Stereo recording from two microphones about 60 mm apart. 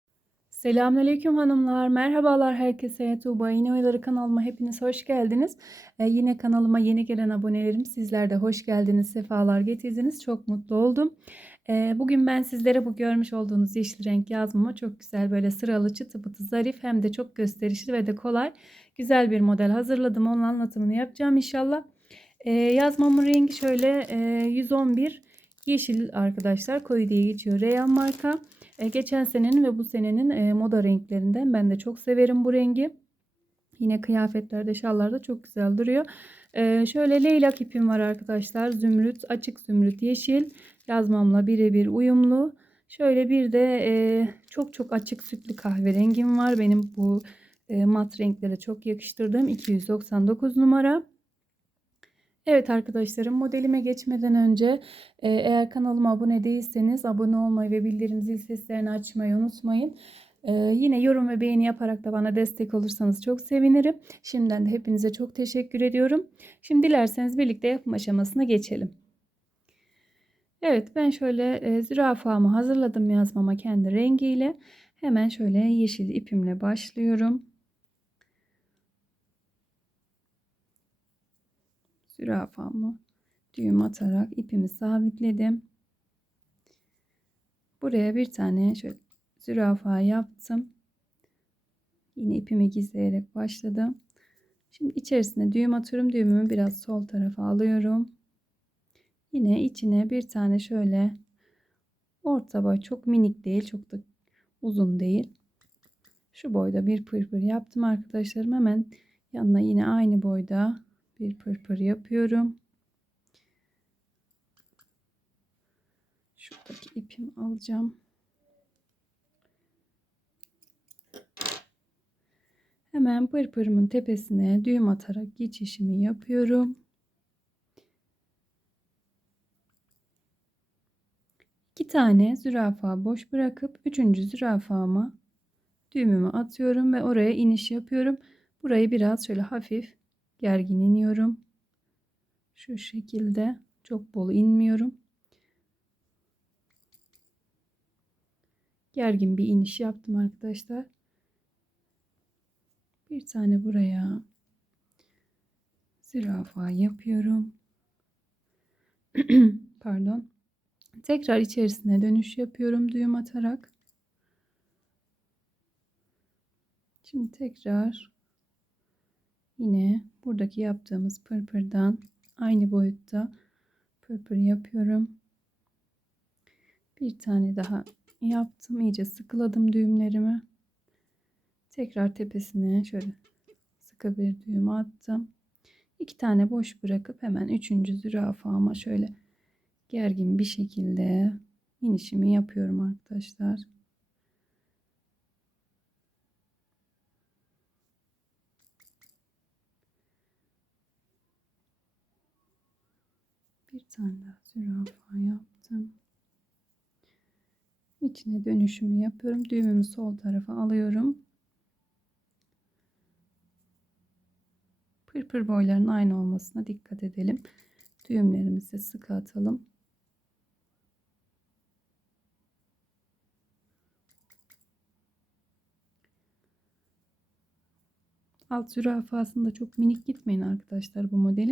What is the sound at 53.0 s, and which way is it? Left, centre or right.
Speech, right.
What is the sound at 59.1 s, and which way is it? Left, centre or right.
Speech, right.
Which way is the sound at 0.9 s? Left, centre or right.
Right.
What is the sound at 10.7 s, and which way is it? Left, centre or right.
Speech, right.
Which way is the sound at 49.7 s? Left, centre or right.
Centre.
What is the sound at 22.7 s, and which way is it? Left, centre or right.
Speech, centre.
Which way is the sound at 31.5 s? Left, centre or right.
Right.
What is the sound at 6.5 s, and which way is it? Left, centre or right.
Speech, right.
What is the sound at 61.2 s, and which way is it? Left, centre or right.
Speech, right.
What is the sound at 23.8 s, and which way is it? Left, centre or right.
Speech, right.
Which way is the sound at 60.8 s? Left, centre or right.
Right.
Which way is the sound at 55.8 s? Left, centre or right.
Right.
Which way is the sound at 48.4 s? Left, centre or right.
Right.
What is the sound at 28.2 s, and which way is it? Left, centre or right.
Speech, right.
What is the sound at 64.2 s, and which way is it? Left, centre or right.
Speech, right.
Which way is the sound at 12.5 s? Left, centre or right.
Centre.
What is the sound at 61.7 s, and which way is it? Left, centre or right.
Speech, right.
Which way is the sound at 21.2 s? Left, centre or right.
Centre.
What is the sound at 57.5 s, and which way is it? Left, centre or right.
Speech, right.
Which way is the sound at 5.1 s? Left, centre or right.
Right.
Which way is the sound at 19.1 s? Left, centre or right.
Centre.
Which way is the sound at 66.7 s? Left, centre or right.
Centre.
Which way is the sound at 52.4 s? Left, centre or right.
Centre.